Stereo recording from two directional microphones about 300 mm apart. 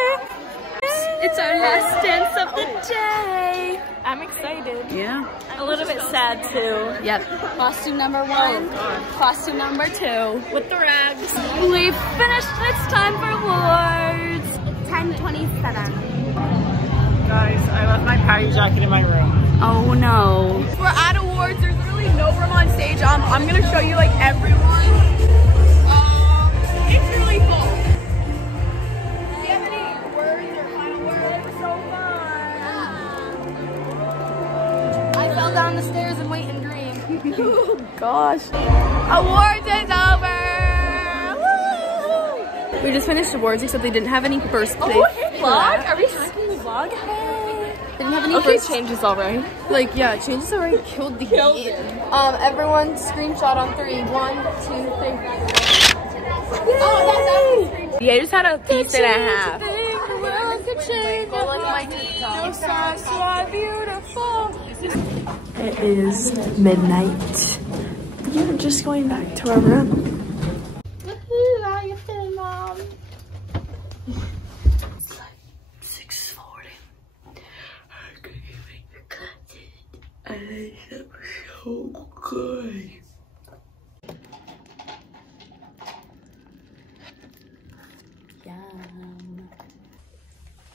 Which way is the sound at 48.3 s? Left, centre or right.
Centre.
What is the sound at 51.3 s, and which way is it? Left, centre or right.
A woman's voice, right.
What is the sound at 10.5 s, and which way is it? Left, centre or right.
A woman's voice, right.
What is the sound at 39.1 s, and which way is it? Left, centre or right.
Music, centre.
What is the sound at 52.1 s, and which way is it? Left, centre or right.
A woman's voice, centre.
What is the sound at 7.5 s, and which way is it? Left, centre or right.
A woman's voice, centre.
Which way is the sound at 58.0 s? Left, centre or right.
Centre.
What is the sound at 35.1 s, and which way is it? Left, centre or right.
Music, centre.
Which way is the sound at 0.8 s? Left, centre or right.
Centre.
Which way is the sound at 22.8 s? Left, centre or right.
Centre.